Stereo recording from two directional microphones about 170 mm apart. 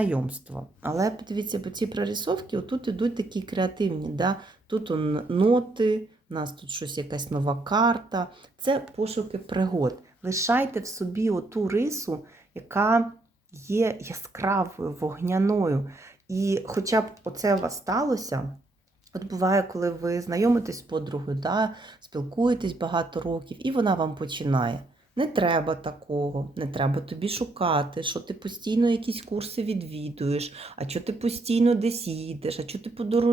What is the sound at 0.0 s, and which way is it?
Speech, 10° right (ahead or behind).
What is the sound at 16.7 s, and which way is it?
Speech, 20° right (ahead or behind).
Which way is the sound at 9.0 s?
35° right (ahead or behind).